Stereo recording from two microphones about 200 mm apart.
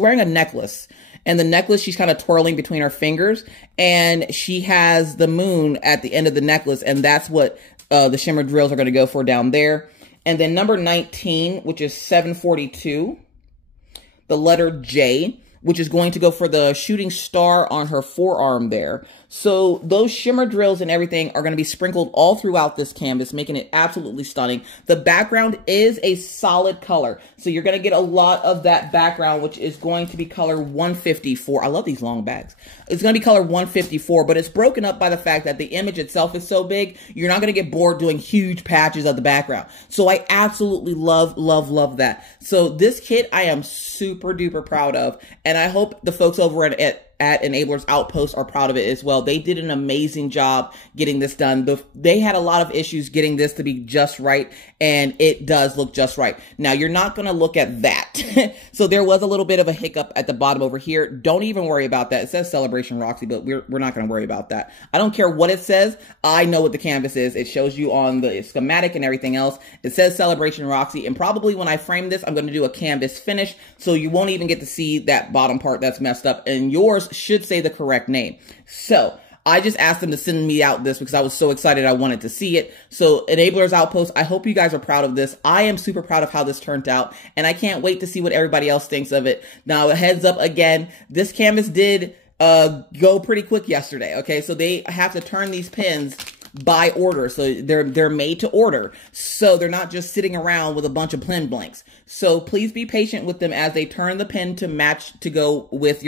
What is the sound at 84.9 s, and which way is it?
Speech, 40° left (ahead or behind).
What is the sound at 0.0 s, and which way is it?
Speech, 40° left (ahead or behind).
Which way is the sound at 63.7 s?
45° left (ahead or behind).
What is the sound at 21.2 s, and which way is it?
Speech, 45° left (ahead or behind).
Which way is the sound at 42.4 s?
40° left (ahead or behind).